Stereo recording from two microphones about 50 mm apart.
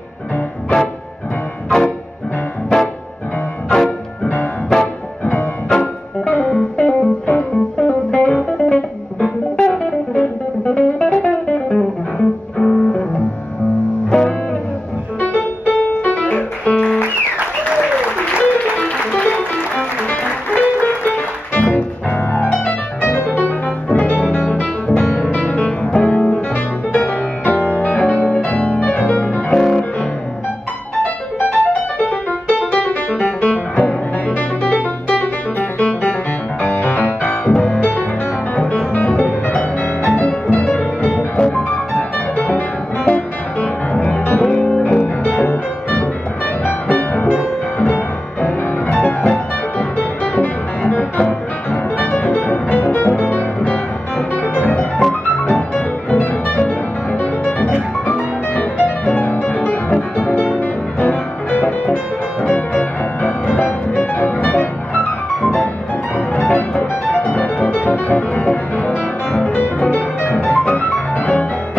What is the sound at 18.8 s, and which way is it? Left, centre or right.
Music, left.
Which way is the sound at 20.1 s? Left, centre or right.
Left.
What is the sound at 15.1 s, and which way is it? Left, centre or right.
Music, left.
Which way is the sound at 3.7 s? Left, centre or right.
Centre.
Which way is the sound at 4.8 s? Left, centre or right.
Left.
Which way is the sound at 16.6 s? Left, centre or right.
Centre.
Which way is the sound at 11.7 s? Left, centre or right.
Centre.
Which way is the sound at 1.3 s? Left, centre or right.
Centre.